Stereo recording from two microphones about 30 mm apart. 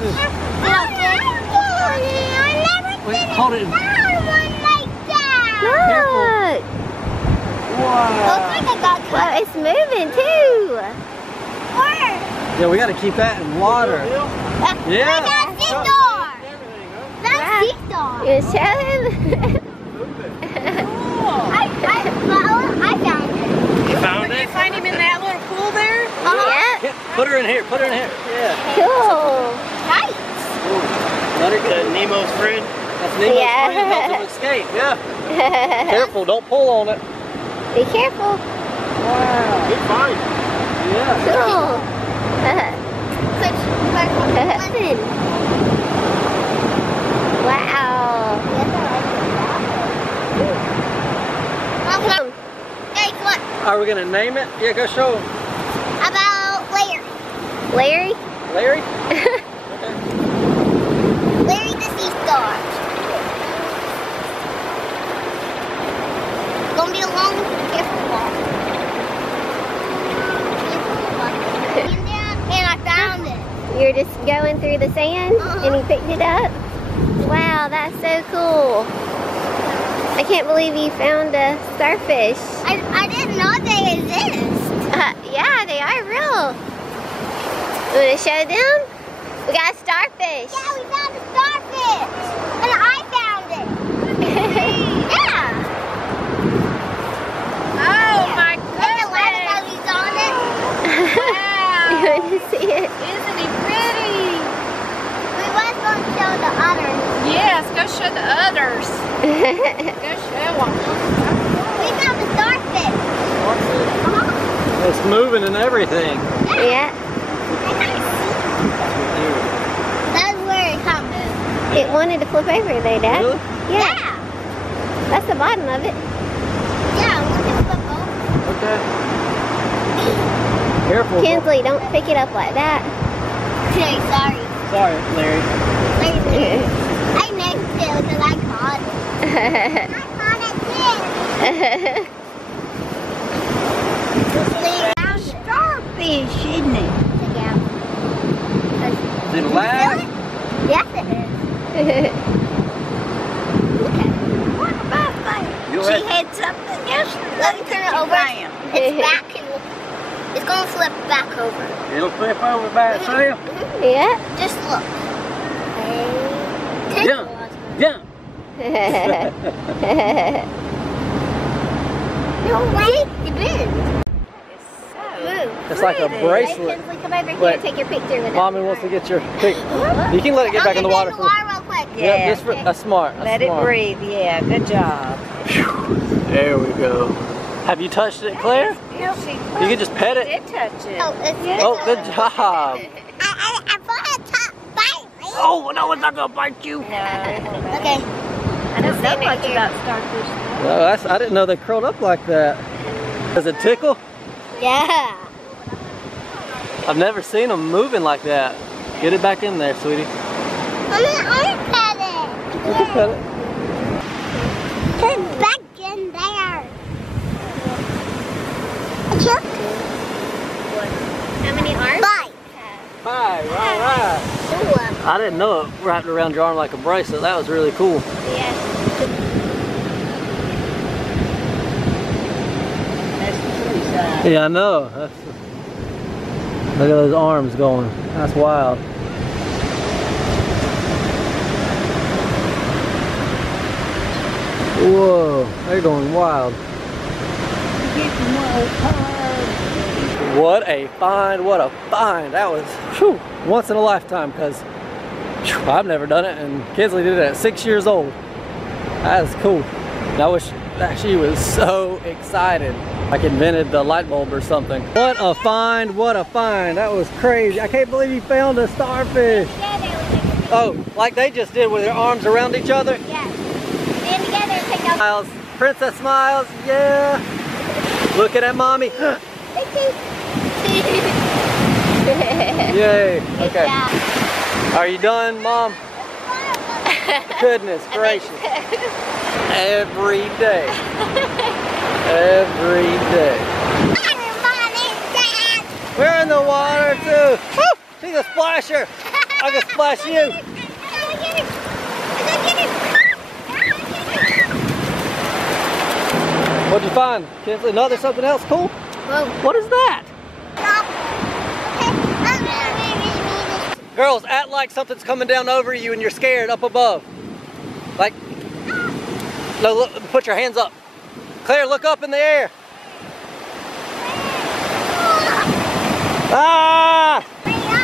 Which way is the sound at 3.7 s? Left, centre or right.
Centre.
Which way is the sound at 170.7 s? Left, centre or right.
Right.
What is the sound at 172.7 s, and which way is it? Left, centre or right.
Speech, centre.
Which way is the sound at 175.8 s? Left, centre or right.
Right.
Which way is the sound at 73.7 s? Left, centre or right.
Left.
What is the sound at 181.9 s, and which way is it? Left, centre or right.
Speech, right.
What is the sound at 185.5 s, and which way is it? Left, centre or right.
Wind, centre.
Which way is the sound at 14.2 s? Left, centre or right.
Left.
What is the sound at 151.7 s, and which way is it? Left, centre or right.
A woman's voice, centre.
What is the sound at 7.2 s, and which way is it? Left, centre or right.
Waves, left.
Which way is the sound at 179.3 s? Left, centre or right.
Centre.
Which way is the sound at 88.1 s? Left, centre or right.
Centre.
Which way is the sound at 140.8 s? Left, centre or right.
Centre.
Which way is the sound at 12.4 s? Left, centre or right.
Left.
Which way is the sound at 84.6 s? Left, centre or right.
Centre.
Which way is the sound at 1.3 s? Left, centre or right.
Left.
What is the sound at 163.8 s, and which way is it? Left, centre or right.
Speech, centre.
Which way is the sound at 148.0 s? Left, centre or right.
Left.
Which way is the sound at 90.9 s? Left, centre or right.
Centre.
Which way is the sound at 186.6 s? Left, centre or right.
Left.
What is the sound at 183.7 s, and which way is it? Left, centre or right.
Speech, right.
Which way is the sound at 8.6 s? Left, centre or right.
Centre.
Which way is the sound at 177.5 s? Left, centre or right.
Centre.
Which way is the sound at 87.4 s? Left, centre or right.
Centre.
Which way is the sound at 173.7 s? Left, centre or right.
Centre.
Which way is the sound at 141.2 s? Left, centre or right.
Left.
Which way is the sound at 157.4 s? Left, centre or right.
Centre.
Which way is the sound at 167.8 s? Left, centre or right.
Left.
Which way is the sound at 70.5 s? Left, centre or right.
Centre.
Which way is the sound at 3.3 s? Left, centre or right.
Centre.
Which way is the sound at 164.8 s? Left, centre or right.
Right.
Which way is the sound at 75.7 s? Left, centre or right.
Left.